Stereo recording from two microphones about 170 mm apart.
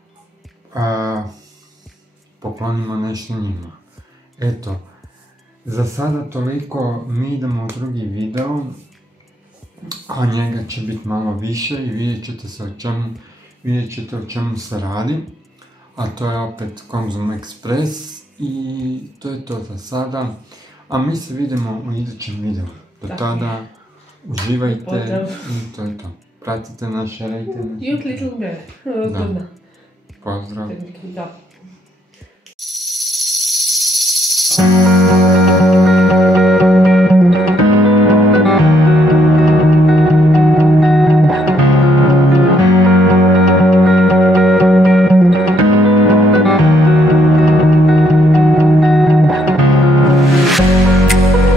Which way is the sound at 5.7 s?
15° right (ahead or behind).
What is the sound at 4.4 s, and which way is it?
Speech, 20° right (ahead or behind).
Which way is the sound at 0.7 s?
20° right (ahead or behind).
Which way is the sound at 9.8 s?
20° right (ahead or behind).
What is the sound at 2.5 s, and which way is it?
Speech, 20° right (ahead or behind).